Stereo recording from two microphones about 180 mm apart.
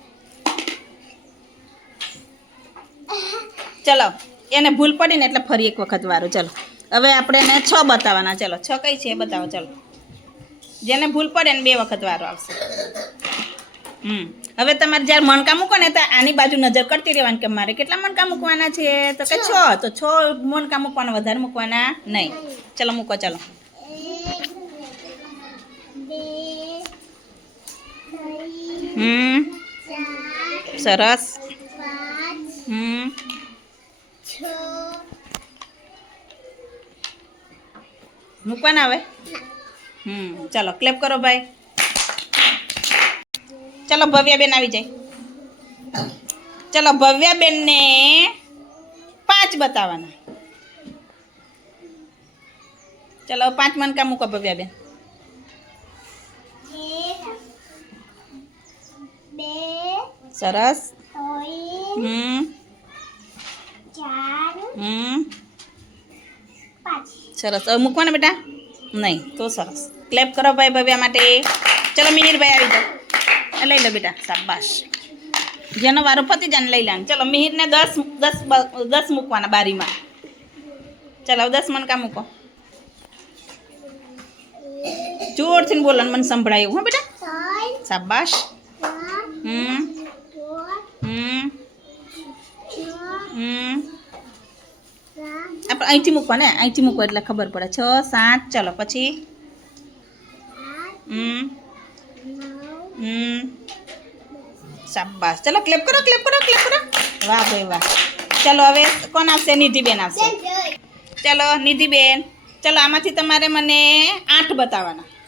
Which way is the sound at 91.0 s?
5° right (ahead or behind).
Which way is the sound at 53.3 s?
5° left (ahead or behind).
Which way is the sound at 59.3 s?
15° left (ahead or behind).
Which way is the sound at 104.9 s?
5° right (ahead or behind).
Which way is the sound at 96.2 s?
20° left (ahead or behind).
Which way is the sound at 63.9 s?
20° left (ahead or behind).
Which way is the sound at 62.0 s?
5° right (ahead or behind).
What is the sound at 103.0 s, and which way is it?
A woman's voice, 5° right (ahead or behind).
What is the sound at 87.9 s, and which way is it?
A woman's voice, 5° left (ahead or behind).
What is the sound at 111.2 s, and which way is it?
A woman's voice, centre (ahead or behind).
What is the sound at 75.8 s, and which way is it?
A woman's voice, 30° right (ahead or behind).